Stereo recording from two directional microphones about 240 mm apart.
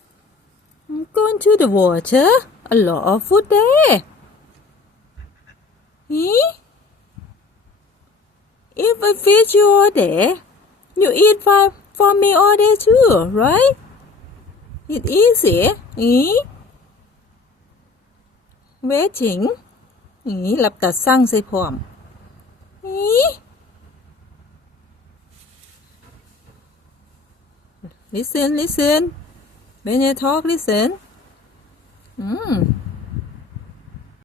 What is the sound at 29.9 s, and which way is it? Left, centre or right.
Speech, left.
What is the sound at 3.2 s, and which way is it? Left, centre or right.
Speech, centre.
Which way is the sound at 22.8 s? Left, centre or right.
Left.